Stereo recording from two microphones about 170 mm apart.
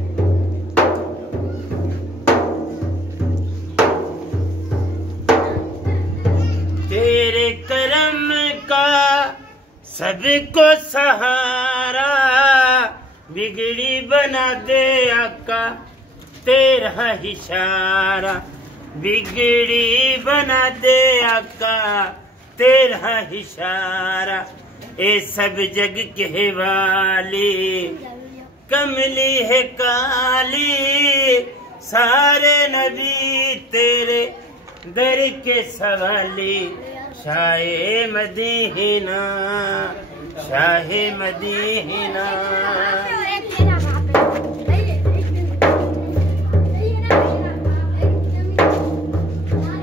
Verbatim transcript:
तेरे करम का सबको सहारा, बिगड़ी बना दे आका तेरा इशारा, बिगड़ी बना दे आका तेरा इशारा। ए सब जग के वाली कमली है काली, सारे नबी तेरे दर के सवाली। Shah Medina Shah Medina,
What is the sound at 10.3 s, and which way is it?
Male singing, 5° left (ahead or behind).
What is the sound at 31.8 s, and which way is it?
Male singing, 20° left (ahead or behind).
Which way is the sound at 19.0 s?
5° left (ahead or behind).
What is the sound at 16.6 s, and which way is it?
Male singing, 5° left (ahead or behind).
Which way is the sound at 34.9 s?
20° left (ahead or behind).